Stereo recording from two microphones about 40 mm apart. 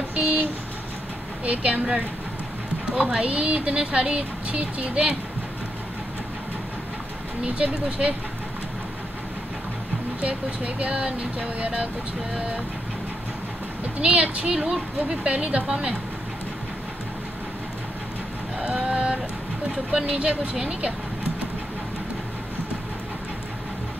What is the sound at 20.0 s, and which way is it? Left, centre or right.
Speech, right.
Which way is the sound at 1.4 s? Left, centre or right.
Right.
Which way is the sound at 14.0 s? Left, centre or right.
Right.